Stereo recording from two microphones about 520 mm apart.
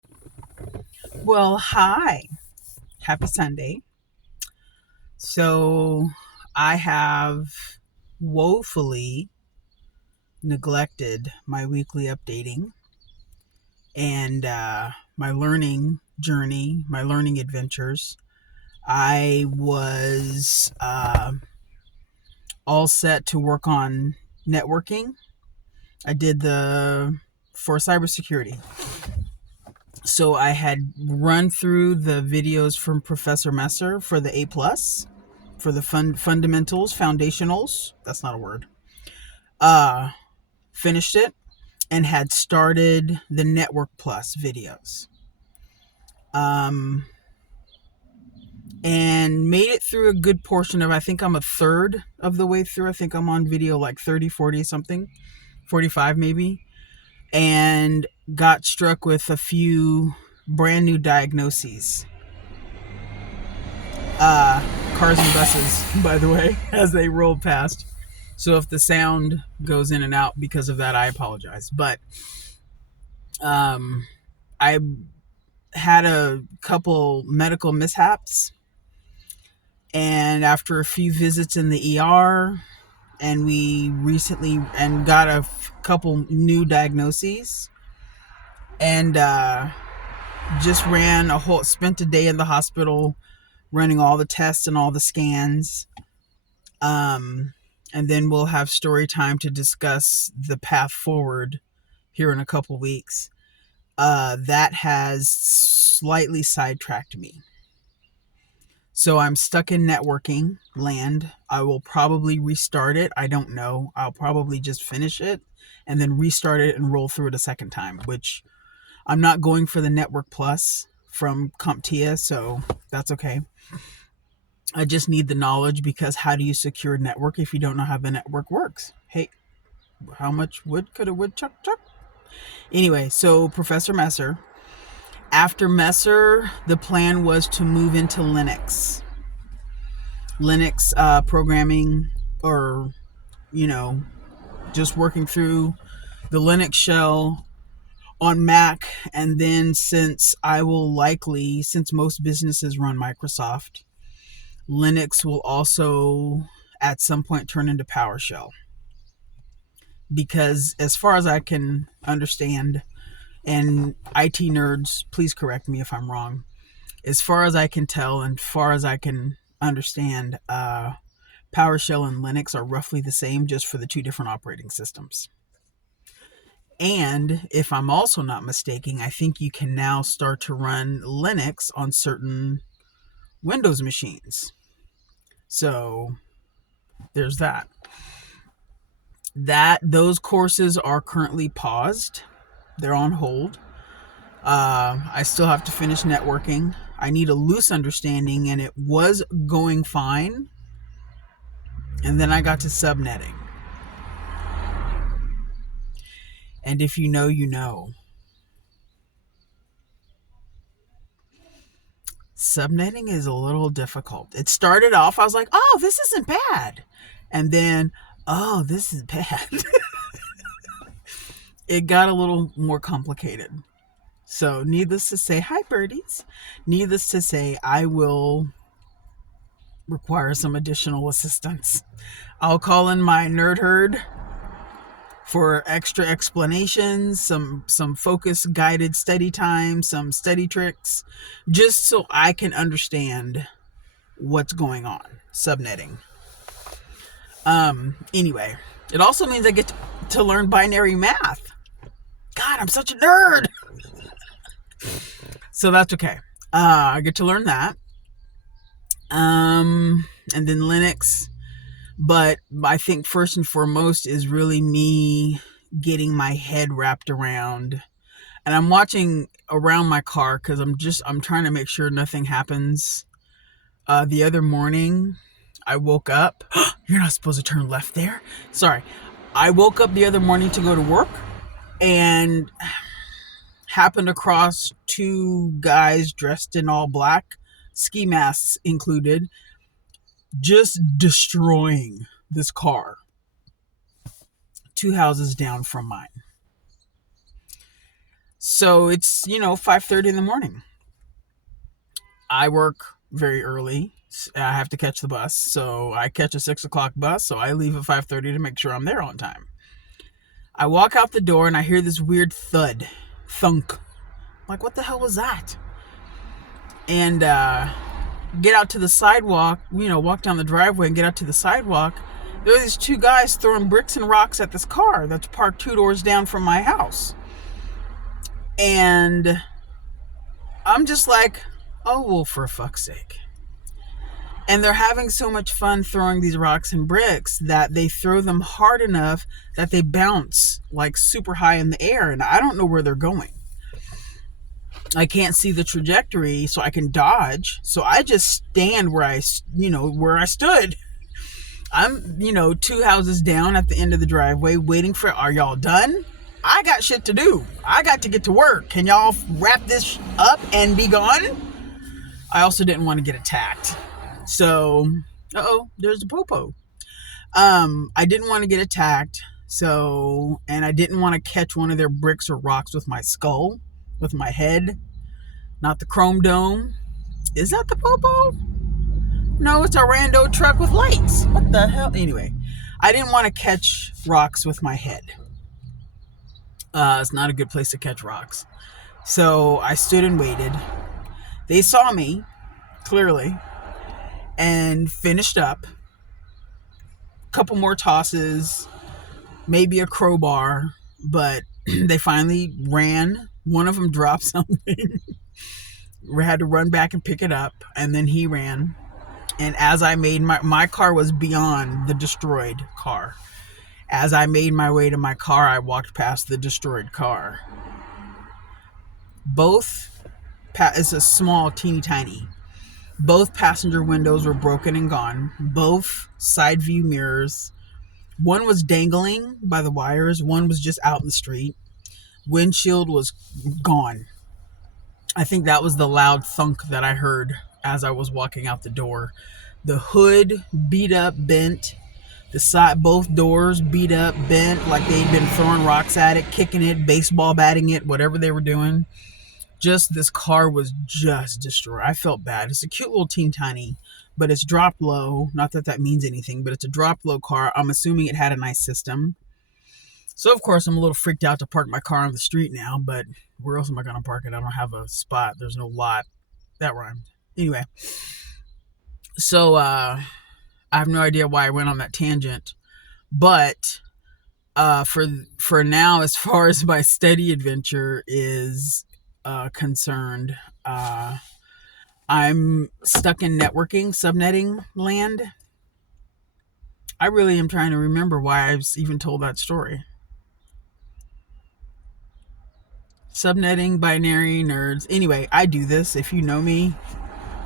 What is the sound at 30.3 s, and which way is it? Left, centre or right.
Speech, left.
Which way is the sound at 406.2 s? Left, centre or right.
Left.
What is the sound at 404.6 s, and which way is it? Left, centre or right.
Speech, left.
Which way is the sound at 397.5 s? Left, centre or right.
Left.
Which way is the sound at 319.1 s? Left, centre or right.
Left.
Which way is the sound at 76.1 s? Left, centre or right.
Left.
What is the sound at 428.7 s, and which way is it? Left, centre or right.
Speech, left.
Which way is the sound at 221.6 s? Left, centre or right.
Left.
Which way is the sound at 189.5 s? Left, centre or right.
Left.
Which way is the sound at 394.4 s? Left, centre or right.
Left.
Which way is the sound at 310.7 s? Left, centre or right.
Left.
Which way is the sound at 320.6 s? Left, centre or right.
Left.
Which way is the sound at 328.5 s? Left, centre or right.
Left.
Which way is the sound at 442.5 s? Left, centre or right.
Left.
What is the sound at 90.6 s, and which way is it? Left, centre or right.
Speech, left.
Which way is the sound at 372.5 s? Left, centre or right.
Left.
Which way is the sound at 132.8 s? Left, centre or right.
Left.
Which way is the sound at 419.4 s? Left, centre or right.
Left.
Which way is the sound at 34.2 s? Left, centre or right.
Left.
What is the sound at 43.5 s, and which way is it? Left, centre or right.
Speech, left.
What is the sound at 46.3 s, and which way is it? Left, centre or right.
Speech, left.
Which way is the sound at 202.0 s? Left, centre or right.
Left.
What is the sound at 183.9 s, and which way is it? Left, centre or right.
Speech, left.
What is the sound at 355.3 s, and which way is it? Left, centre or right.
Speech, left.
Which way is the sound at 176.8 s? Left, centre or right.
Left.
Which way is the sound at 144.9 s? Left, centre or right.
Left.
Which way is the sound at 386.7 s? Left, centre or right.
Left.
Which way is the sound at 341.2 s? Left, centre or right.
Left.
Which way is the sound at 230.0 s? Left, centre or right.
Left.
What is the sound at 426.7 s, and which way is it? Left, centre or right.
Speech, left.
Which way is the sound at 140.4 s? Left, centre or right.
Left.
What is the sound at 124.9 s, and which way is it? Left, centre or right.
Speech, left.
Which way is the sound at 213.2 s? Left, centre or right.
Left.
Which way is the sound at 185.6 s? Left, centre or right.
Left.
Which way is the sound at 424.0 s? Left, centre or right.
Left.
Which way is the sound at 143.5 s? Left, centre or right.
Left.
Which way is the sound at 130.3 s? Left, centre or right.
Left.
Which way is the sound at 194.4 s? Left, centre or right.
Left.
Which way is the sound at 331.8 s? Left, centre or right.
Left.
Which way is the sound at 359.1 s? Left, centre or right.
Left.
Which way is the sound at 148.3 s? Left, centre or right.
Left.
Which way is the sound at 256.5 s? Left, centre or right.
Left.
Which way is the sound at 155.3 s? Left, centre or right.
Left.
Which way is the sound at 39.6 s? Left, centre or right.
Left.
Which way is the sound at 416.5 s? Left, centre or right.
Left.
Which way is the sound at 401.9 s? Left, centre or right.
Left.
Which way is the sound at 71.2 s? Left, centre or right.
Left.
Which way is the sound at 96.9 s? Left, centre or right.
Left.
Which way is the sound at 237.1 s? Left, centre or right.
Left.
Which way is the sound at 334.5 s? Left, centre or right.
Left.